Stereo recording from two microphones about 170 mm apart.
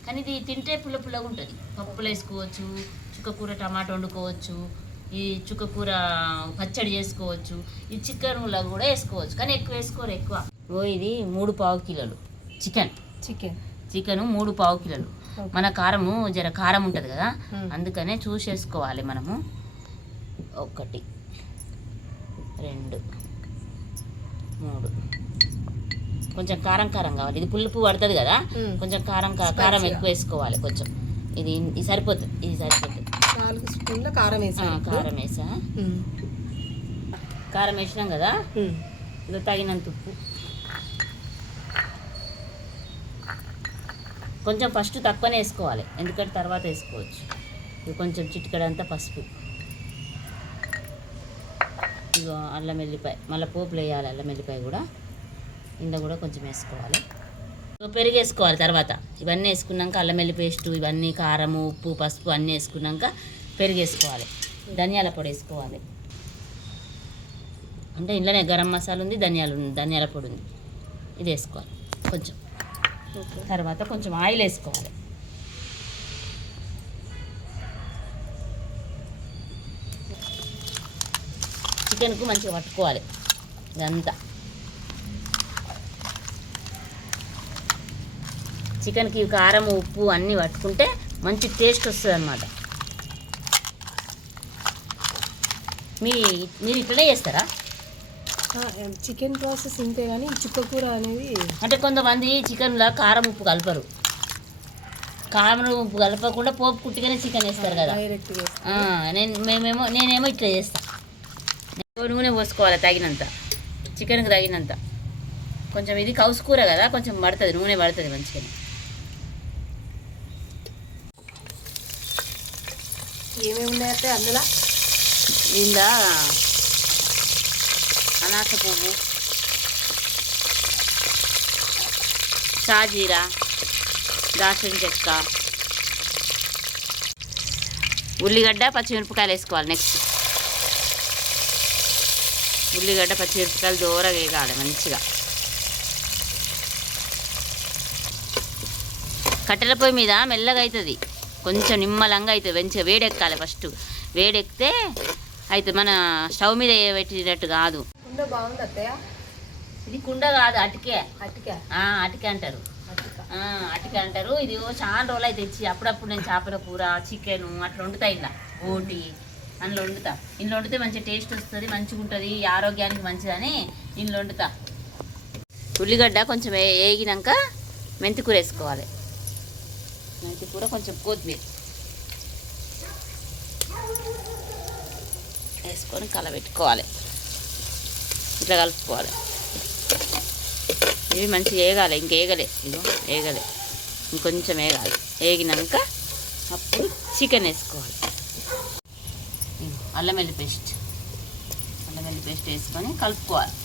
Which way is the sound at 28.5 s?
60° right (ahead or behind).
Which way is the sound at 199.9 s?
15° left (ahead or behind).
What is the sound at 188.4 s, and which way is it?
Frying, 30° left (ahead or behind).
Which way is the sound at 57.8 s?
40° right (ahead or behind).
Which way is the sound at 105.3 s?
30° right (ahead or behind).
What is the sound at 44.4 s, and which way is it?
Speech, 40° right (ahead or behind).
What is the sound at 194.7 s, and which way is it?
Speech, 15° left (ahead or behind).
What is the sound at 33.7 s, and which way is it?
Speech, 60° right (ahead or behind).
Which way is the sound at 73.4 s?
40° right (ahead or behind).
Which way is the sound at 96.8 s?
20° right (ahead or behind).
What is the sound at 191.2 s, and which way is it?
Sizzle, 30° left (ahead or behind).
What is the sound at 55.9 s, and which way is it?
A woman's voice, 45° right (ahead or behind).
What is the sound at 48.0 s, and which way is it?
Speech, 35° right (ahead or behind).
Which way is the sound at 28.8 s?
35° right (ahead or behind).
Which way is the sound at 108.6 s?
25° right (ahead or behind).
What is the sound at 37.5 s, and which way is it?
Speech, 35° right (ahead or behind).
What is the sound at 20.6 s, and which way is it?
Speech, 35° right (ahead or behind).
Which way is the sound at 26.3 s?
35° right (ahead or behind).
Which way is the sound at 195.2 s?
30° left (ahead or behind).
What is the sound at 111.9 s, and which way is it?
Speech, 75° left (ahead or behind).